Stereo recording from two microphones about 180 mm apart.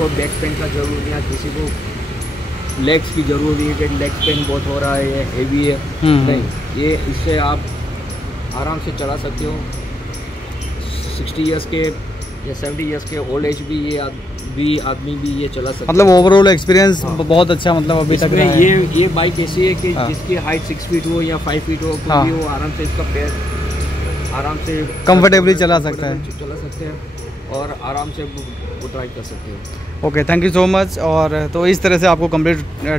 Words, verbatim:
Back pain का जरूर नहीं है, किसी को लेग्स की जरूरी है कि लेग पेन बहुत हो रहा है, ये हेवी है, नहीं, ये इससे आप आराम से चला सकते हो। सिक्सटी इयर्स के या सेवेंटी इयर्स के ओल्ड एज भी ये भी आदमी भी ये चला सकता है। मतलब ओवरऑल एक्सपीरियंस हाँ। बहुत अच्छा मतलब अभी तक ये ये बाइक ऐसी है कि हाँ। जिसकी हाइट सिक्स फीट हो या फाइव फीट हो हाँ। वो आराम से इसका पैर आराम से कंफर्टेबली चला सकता है चला सकते हैं और आराम से वो ड्राइव कर सकते हैं। Okay, thank you so much. और तो इस तरह से आपको कंप्लीट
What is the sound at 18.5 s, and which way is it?
Speech, 45° left (ahead or behind).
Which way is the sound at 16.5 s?
20° left (ahead or behind).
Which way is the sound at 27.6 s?
25° left (ahead or behind).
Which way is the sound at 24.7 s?
20° left (ahead or behind).